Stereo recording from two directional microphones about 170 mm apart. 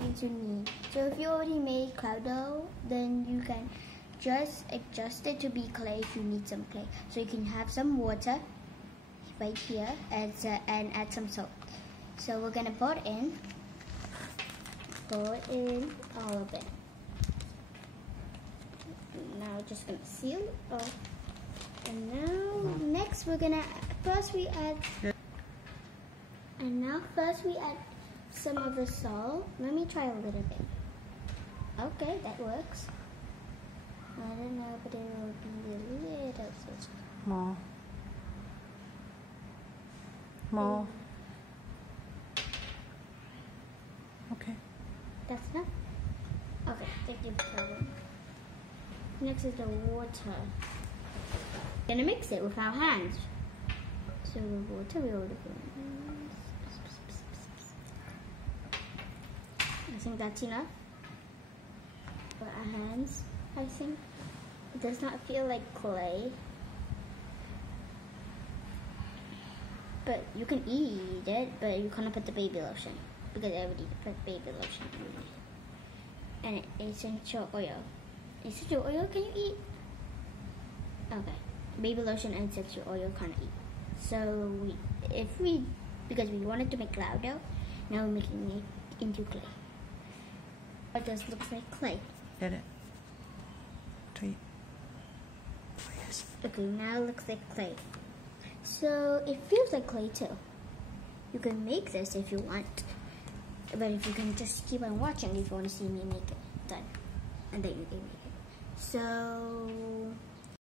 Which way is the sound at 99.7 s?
10° right (ahead or behind).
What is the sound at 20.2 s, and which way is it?
A woman's voice, 15° right (ahead or behind).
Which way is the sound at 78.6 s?
30° right (ahead or behind).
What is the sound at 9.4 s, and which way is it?
A woman's voice, 20° right (ahead or behind).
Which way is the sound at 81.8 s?
30° right (ahead or behind).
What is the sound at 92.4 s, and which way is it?
Speech, 5° left (ahead or behind).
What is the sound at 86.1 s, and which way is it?
A woman's voice, 25° right (ahead or behind).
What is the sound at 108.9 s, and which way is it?
A woman's voice, 15° right (ahead or behind).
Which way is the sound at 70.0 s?
20° right (ahead or behind).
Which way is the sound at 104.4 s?
10° right (ahead or behind).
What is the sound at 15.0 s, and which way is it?
A woman's voice, 20° right (ahead or behind).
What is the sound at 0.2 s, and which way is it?
A woman's voice, 20° right (ahead or behind).